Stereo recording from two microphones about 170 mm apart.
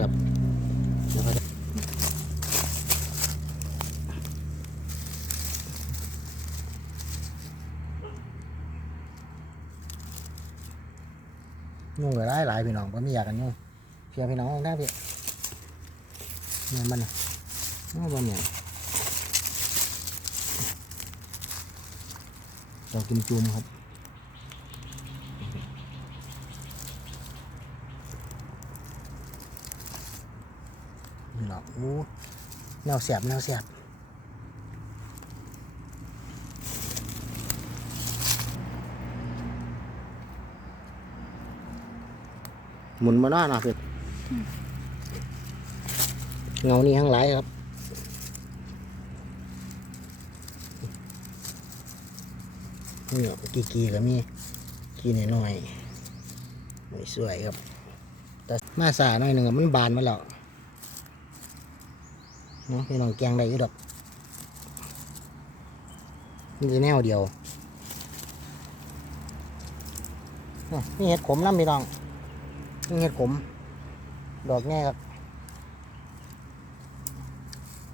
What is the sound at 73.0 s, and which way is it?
Speech, 20° left (ahead or behind).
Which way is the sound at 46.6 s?
40° left (ahead or behind).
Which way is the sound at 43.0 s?
25° right (ahead or behind).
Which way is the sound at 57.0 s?
35° left (ahead or behind).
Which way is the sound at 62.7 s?
45° left (ahead or behind).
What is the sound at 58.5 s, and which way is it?
A man's voice, 50° left (ahead or behind).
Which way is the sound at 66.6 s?
50° left (ahead or behind).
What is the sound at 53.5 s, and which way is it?
Speech, 45° left (ahead or behind).